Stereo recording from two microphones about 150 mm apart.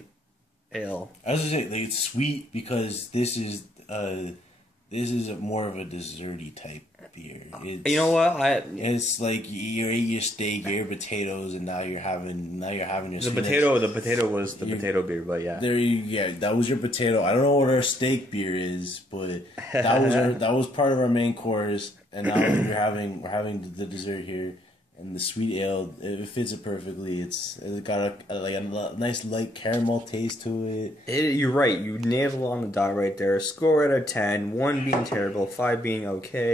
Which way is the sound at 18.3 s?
35° left (ahead or behind).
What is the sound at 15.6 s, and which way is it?
Speech, 40° left (ahead or behind).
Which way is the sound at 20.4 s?
30° left (ahead or behind).